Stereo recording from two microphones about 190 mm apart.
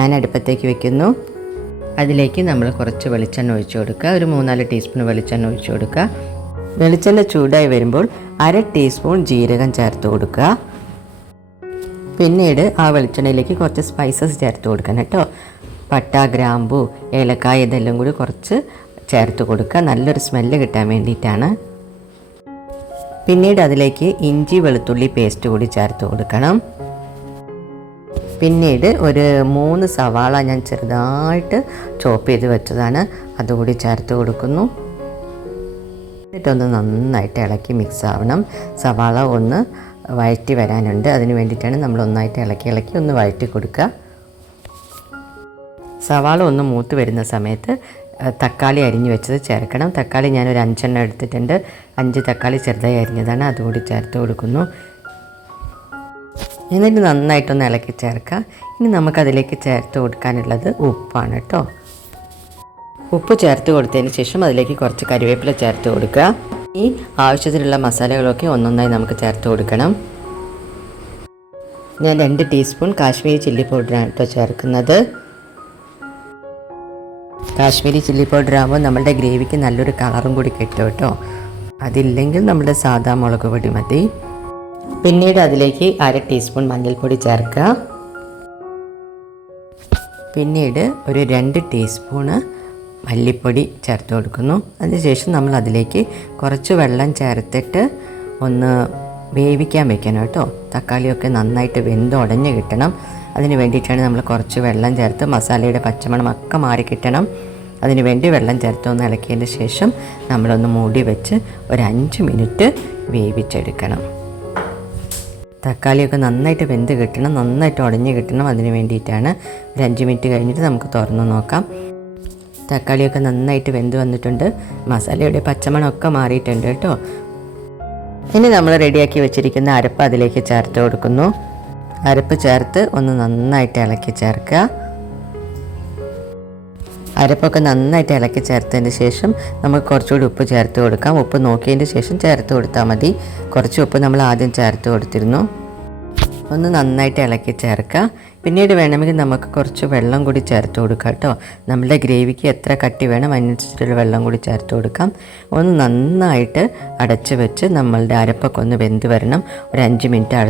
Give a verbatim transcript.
ഞാൻ അടുപ്പത്തേക്ക് വെക്കുന്നു. അതിലേക്ക് നമ്മൾ കുറച്ച് വെളിച്ചെണ്ണ ഒഴിച്ചു കൊടുക്കുക. ഒരു മൂന്നാല് ടീസ്പൂൺ വെളിച്ചെണ്ണ ഒഴിച്ചു കൊടുക്കുക. വെളിച്ചെണ്ണ ചൂടായി വരുമ്പോൾ അര ടീസ്പൂൺ ജീരകം ചേർത്ത് കൊടുക്കുക. പിന്നീട് ആ വെളിച്ചെണ്ണയിലേക്ക് കുറച്ച് സ്പൈസസ് ചേർത്ത് കൊടുക്കണം കേട്ടോ. പട്ട, ഗ്രാമ്പു, ഏലക്കായ ഇതെല്ലാം കൂടി കുറച്ച് ചേർത്ത് കൊടുക്കുക. നല്ലൊരു സ്മെല്ല് കിട്ടാൻ വേണ്ടിയിട്ടാണ്. പിന്നീട് അതിലേക്ക് ഇഞ്ചി വെളുത്തുള്ളി പേസ്റ്റ് കൂടി ചേർത്ത് കൊടുക്കണം. പിന്നീട് ഒരു മൂന്ന് സവാള ഞാൻ ചെറുതായിട്ട് ചോപ്പ് ചെയ്ത് വെച്ചതാണ്, അതുകൂടി ചേർത്ത് കൊടുക്കുന്നു. എന്നിട്ടൊന്ന് നന്നായിട്ട് ഇളക്കി മിക്സ് ആവണം. സവാള ഒന്ന് വഴറ്റി വരാനുണ്ട്, അതിന് വേണ്ടിയിട്ടാണ് നമ്മൾ ഒന്നായിട്ട് ഇളക്കി ഇളക്കി ഒന്ന് വഴറ്റി കൊടുക്കുക. സവാള ഒന്ന് മൂത്ത് വരുന്ന സമയത്ത് തക്കാളി അരിഞ്ഞ് വെച്ചത് ചേർക്കണം. തക്കാളി ഞാനൊരു അഞ്ചെണ്ണം എടുത്തിട്ടുണ്ട്. അഞ്ച് തക്കാളി ചെറുതായി അരിഞ്ഞതാണ്, അതുകൂടി ചേർത്ത് കൊടുക്കുന്നു. എന്നിട്ട് നന്നായിട്ടൊന്ന് ഇളക്കി ചേർക്കുക. ഇനി നമുക്കതിലേക്ക് ചേർത്ത് കൊടുക്കാനുള്ളത് ഉപ്പാണ് കേട്ടോ. ഉപ്പ് ചേർത്ത് കൊടുത്തതിന് ശേഷം അതിലേക്ക് കുറച്ച് കറിവേപ്പില ചേർത്ത് കൊടുക്കുക. ഈ ആവശ്യത്തിനുള്ള മസാലകളൊക്കെ ഒന്നൊന്നായി നമുക്ക് ചേർത്ത് കൊടുക്കണം. ഞാൻ രണ്ട് ടീസ്പൂൺ കാശ്മീരി ചില്ലി പൗഡറാണ് കേട്ടോ ചേർക്കുന്നത്. കാശ്മീരി ചില്ലി പൗഡർ ആകുമ്പോൾ നമ്മുടെ ഗ്രേവിക്ക് നല്ലൊരു കളറും കൂടി കിട്ടും കേട്ടോ. അതില്ലെങ്കിൽ നമ്മുടെ സാധാ മുളക് പൊടി മതി. പിന്നീട് അതിലേക്ക് അര ടീസ്പൂൺ മഞ്ഞൾപ്പൊടി ചേർക്കുക. പിന്നീട് ഒരു രണ്ട് ടീസ്പൂണ് മല്ലിപ്പൊടി ചേർത്ത് കൊടുക്കുന്നു. അതിനുശേഷം നമ്മൾ അതിലേക്ക് കുറച്ച് വെള്ളം ചേർത്തിട്ട് ഒന്ന് വേവിക്കാൻ വെക്കണം കേട്ടോ. തക്കാളിയൊക്കെ നന്നായിട്ട് വെന്തുടഞ്ഞ് കിട്ടണം. അതിന് വേണ്ടിയിട്ടാണ് നമ്മൾ കുറച്ച് വെള്ളം ചേർത്ത് മസാലയുടെ പച്ചമണമൊക്കെ മാറി കിട്ടണം. അതിന് വേണ്ടി വെള്ളം ചേർത്ത് ഒന്ന് ഇളക്കിയതിന് ശേഷം നമ്മളൊന്ന് മൂടി വെച്ച് ഒരു അഞ്ച് മിനിറ്റ് വേവിച്ചെടുക്കണം. തക്കാളിയൊക്കെ നന്നായിട്ട് വെന്ത് കിട്ടണം, നന്നായിട്ട് ഉടഞ്ഞ് കിട്ടണം. അതിന് വേണ്ടിയിട്ടാണ്. ഒരു അഞ്ച് മിനിറ്റ് കഴിഞ്ഞിട്ട് നമുക്ക് തുറന്ന് നോക്കാം. തക്കാളിയൊക്കെ നന്നായിട്ട് വെന്ത് വന്നിട്ടുണ്ട്. മസാലയുടെ പച്ചമണമൊക്കെ മാറിയിട്ടുണ്ട് കേട്ടോ. ഇനി നമ്മൾ റെഡിയാക്കി വെച്ചിരിക്കുന്ന അരപ്പ് അതിലേക്ക് ചേർത്ത് കൊടുക്കുന്നു. അരപ്പ് ചേർത്ത് ഒന്ന് നന്നായിട്ട് ഇളക്കി ചേർക്കുക. അരപ്പൊക്കെ നന്നായിട്ട് ഇളക്കി ചേർത്തതിന് ശേഷം നമുക്ക് കുറച്ചുകൂടി ഉപ്പ് ചേർത്ത് കൊടുക്കാം. ഉപ്പ് നോക്കിയതിന് ശേഷം ചേർത്ത് കൊടുത്താൽ മതി. കുറച്ച് ഉപ്പ് നമ്മൾ ആദ്യം ചേർത്ത് കൊടുത്തിരുന്നു. ഒന്ന് നന്നായിട്ട് ഇളക്കി ചേർക്കുക. പിന്നീട് വേണമെങ്കിൽ നമുക്ക് കുറച്ച് വെള്ളം കൂടി ചേർത്ത് കൊടുക്കാം കേട്ടോ. നമ്മുടെ ഗ്രേവിക്ക് എത്ര കട്ടി വേണം അതിനനുസരിച്ചുള്ള വെള്ളം കൂടി ചേർത്ത് കൊടുക്കാം. ഒന്ന് നന്നായിട്ട് അടച്ച് വെച്ച് നമ്മളുടെ അരപ്പൊക്കെ ഒന്ന് വെന്ത് വരണം. ഒരു അഞ്ച് മിനിറ്റ്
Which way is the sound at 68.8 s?
5° right (ahead or behind).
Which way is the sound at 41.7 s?
Centre (ahead or behind).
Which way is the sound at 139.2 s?
5° right (ahead or behind).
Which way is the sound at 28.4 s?
15° right (ahead or behind).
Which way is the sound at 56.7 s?
20° right (ahead or behind).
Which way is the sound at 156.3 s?
10° right (ahead or behind).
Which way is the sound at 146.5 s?
25° right (ahead or behind).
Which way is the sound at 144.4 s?
15° right (ahead or behind).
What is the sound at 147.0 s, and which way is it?
Speech, 15° right (ahead or behind).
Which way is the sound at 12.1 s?
20° right (ahead or behind).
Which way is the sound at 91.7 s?
15° right (ahead or behind).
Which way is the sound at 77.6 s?
35° right (ahead or behind).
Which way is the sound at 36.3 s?
20° right (ahead or behind).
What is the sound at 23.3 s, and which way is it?
Speech, 15° right (ahead or behind).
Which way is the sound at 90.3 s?
20° right (ahead or behind).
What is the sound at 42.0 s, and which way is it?
Speech, 20° right (ahead or behind).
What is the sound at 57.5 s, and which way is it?
Speech, 15° right (ahead or behind).